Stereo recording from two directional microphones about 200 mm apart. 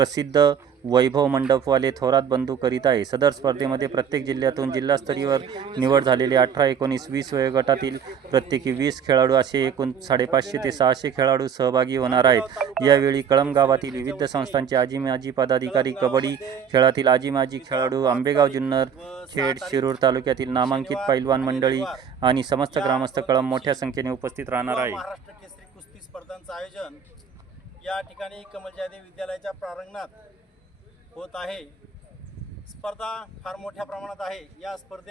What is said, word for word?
प्रसिद्ध वैभव मंडपवाले थोरात बंधू करीत आहे। सदर स्पर्धेमध्ये प्रत्येक जिल्ह्यातून जिल्हास्तरीयवर निवड झालेले अठरा एकोणीस वीस वयोगटातील प्रत्येकी वीस खेळाडू असे एकूण साडेपाचशे ते सहाशे खेळाडू सहभागी होणार आहेत। यावेळी कळंब गावातील विविध संस्थांचे आजी माजी पदाधिकारी, कबड्डी खेळातील आजी माजी खेळाडू, आंबेगाव, जुन्नर, खेड, शिरूर तालुक्यातील नामांकित पैलवान मंडळी आणि समस्त ग्रामस्थ कळंब मोठ्या संख्येने उपस्थित राहणार आहे। महाराष्ट्र केसरी कुस्ती स्पर्धांचं आयोजन या ठिकाणी कमलजयदेव विद्यालयाच्या प्रांगणात होत आहे। स्पर्धा फार मोठ्या प्रमाणात आहे। या स्पर्धे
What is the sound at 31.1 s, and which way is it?
Speech, 5° left (ahead or behind).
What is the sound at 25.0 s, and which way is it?
A man's voice, centre (ahead or behind).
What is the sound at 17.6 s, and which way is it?
Speech, 20° right (ahead or behind).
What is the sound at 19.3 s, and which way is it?
Speech, 20° right (ahead or behind).